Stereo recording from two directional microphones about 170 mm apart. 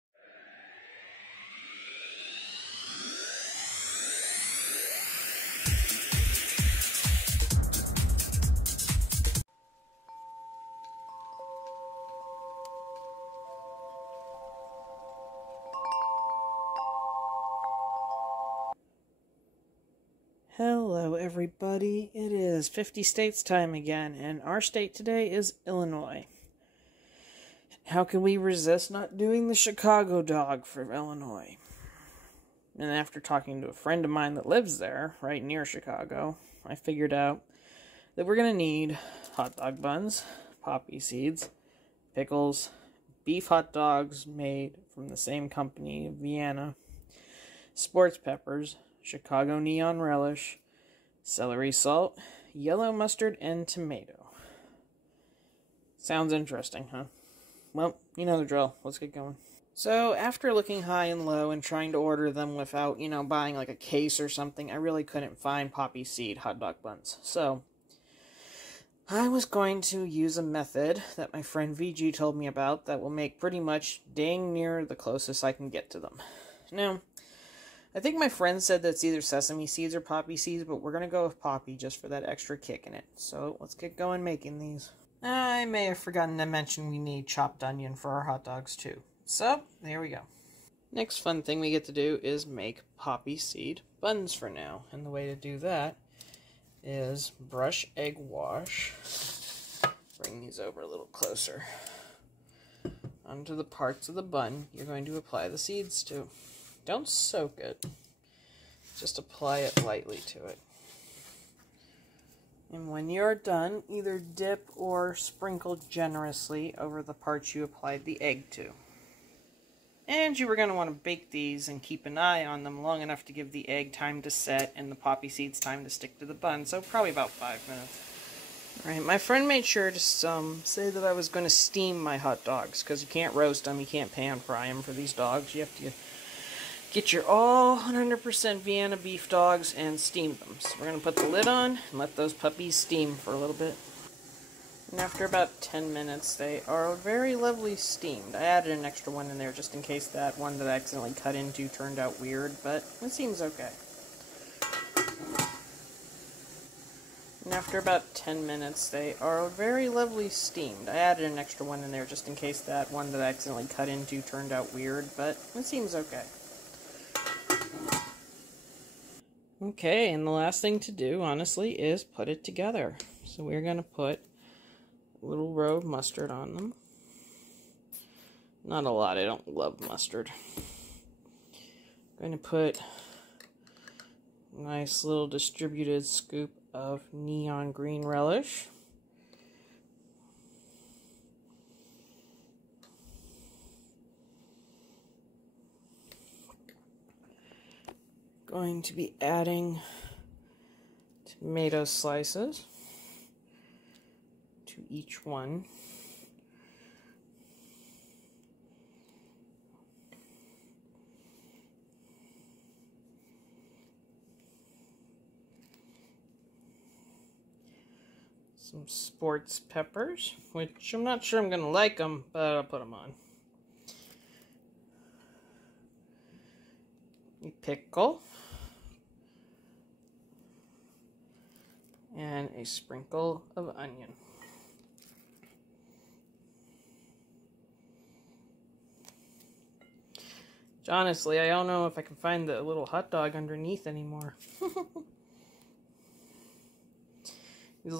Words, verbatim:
Hello everybody, it is fifty states time again, and our state today is Illinois. How can we resist not doing the Chicago dog for Illinois? And after talking to a friend of mine that lives there, right near Chicago, I figured out that we're going to need hot dog buns, poppy seeds, pickles, beef hot dogs made from the same company, Vienna, sports peppers, Chicago neon relish, celery salt, yellow mustard, and tomato. Sounds interesting, huh? Well, you know the drill. Let's get going. So, after looking high and low and trying to order them without, you know, buying like a case or something, I really couldn't find poppy seed hot dog buns. So, I was going to use a method that my friend V G told me about that will make pretty much dang near the closest I can get to them. Now, I think my friend said that's either sesame seeds or poppy seeds, but we're going to go with poppy just for that extra kick in it. So let's get going making these. I may have forgotten to mention we need chopped onion for our hot dogs too. So, there we go. Next fun thing we get to do is make poppy seed buns for now. And the way to do that is brush egg wash. Bring these over a little closer. Onto the parts of the bun you're going to apply the seeds to. Don't soak it, just apply it lightly to it. And when you're done, either dip or sprinkle generously over the parts you applied the egg to. And you were going to want to bake these and keep an eye on them long enough to give the egg time to set and the poppy seeds time to stick to the bun, so probably about five minutes. Alright, my friend made sure to um, say that I was going to steam my hot dogs, because you can't roast them, you can't pan fry them for these dogs, you have to get your all one hundred percent Vienna beef dogs and steam them. So we're going to put the lid on and let those puppies steam for a little bit. And after about ten minutes, they are very lovely steamed. I added an extra one in there just in case that one that I accidentally cut into turned out weird, but it seems okay. And after about ten minutes, they are very lovely steamed. I added an extra one in there just in case that one that I accidentally cut into turned out weird, but it seems okay. Okay, and the last thing to do, honestly, is put it together. So we're going to put a little row of mustard on them. Not a lot, I don't love mustard. I'm going to put a nice little distributed scoop of neon green relish. Going to be adding tomato slices to each one. Some sports peppers, which I'm not sure I'm going to like them, but I'll put them on. A pickle. And a sprinkle of onion. Which honestly, I don't know if I can find the little hot dog underneath anymore.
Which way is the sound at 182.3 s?
Centre (ahead or behind).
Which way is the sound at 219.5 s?
5° left (ahead or behind).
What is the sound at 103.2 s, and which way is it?
Speech, 5° left (ahead or behind).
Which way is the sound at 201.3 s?
20° left (ahead or behind).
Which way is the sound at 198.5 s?
25° left (ahead or behind).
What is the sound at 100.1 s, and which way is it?
Speech, 5° left (ahead or behind).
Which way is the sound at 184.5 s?
5° right (ahead or behind).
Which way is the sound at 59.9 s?
5° right (ahead or behind).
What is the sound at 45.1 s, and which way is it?
Speech, 10° right (ahead or behind).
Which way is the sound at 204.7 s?
15° left (ahead or behind).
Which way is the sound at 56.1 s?
5° right (ahead or behind).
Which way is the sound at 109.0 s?
5° left (ahead or behind).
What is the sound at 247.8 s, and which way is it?
Speech, 10° right (ahead or behind).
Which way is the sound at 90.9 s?
Centre (ahead or behind).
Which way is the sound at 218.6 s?
5° left (ahead or behind).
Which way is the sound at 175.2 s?
15° right (ahead or behind).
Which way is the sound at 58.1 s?
15° right (ahead or behind).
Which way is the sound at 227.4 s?
Centre (ahead or behind).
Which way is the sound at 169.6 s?
Centre (ahead or behind).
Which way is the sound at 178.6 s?
10° right (ahead or behind).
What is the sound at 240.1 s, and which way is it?
Speech, 5° right (ahead or behind).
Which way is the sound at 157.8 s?
Centre (ahead or behind).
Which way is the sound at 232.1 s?
Centre (ahead or behind).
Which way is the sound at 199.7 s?
25° left (ahead or behind).